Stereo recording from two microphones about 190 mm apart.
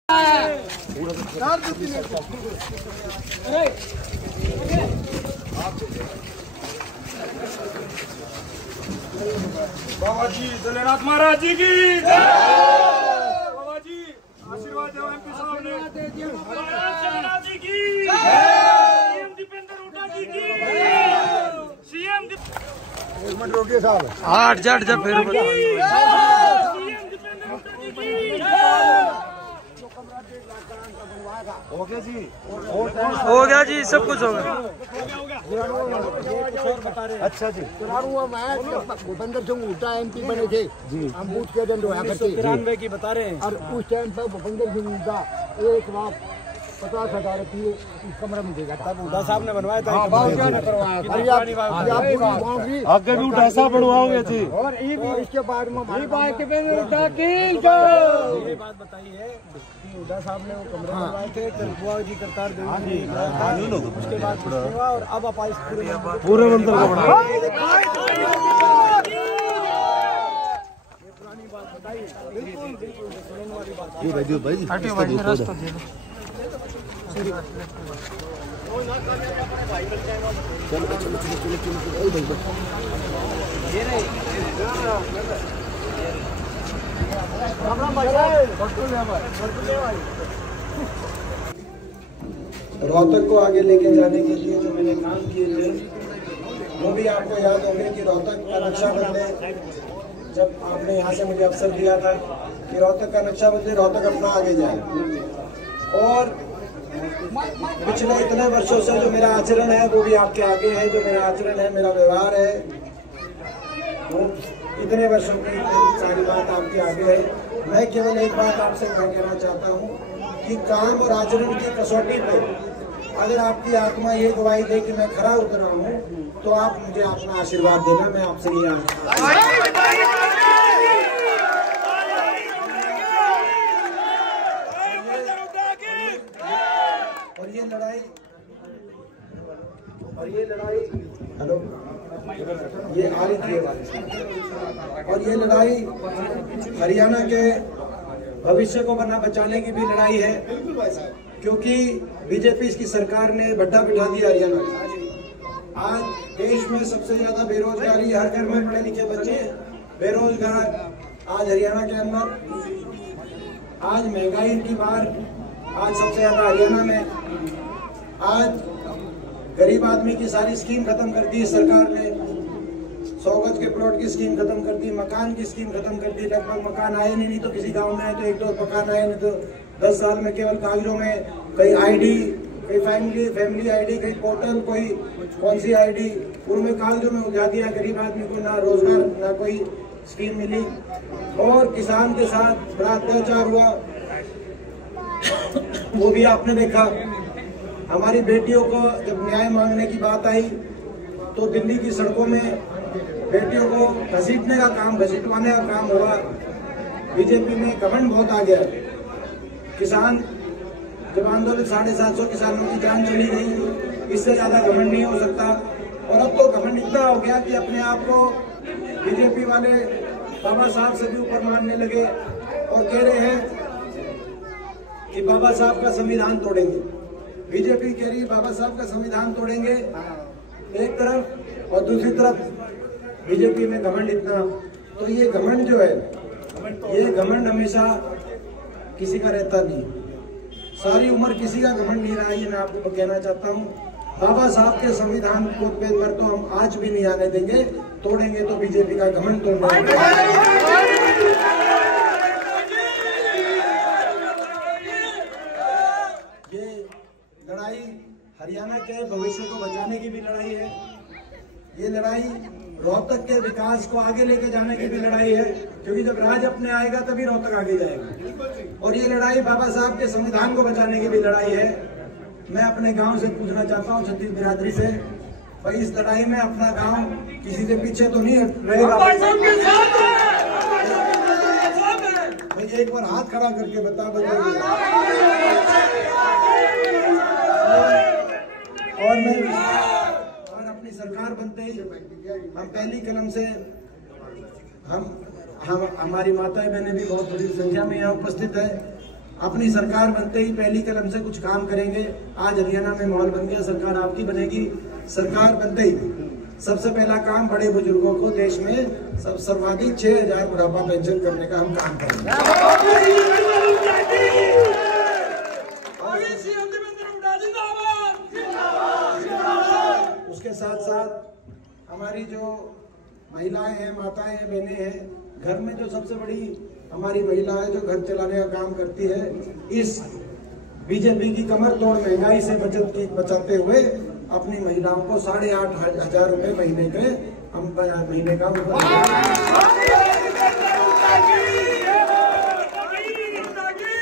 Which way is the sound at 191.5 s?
60° left (ahead or behind).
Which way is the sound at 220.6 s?
65° left (ahead or behind).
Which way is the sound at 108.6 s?
65° left (ahead or behind).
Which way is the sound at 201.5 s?
60° left (ahead or behind).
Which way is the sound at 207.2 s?
60° left (ahead or behind).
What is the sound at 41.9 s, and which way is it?
Speech, 25° left (ahead or behind).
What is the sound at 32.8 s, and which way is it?
A man's voice, 10° left (ahead or behind).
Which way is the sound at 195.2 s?
60° left (ahead or behind).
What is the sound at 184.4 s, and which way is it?
A man's voice, 60° left (ahead or behind).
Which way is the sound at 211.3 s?
60° left (ahead or behind).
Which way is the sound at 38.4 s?
30° left (ahead or behind).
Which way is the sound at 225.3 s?
60° left (ahead or behind).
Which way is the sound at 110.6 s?
60° left (ahead or behind).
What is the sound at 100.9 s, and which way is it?
A man's voice, 60° left (ahead or behind).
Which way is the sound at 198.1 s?
60° left (ahead or behind).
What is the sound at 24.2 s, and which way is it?
A man's voice, 5° left (ahead or behind).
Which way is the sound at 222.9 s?
60° left (ahead or behind).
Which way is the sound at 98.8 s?
40° left (ahead or behind).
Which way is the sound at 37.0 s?
15° left (ahead or behind).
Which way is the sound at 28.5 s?
15° left (ahead or behind).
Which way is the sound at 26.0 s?
15° left (ahead or behind).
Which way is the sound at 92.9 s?
65° left (ahead or behind).